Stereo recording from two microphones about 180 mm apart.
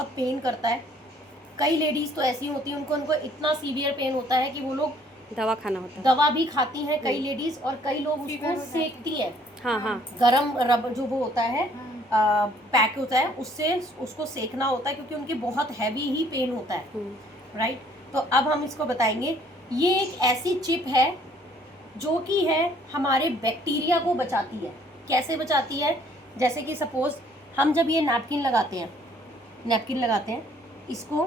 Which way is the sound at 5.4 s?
5° right (ahead or behind).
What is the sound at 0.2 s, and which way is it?
A woman's voice, 20° right (ahead or behind).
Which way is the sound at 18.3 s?
15° right (ahead or behind).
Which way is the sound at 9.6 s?
5° right (ahead or behind).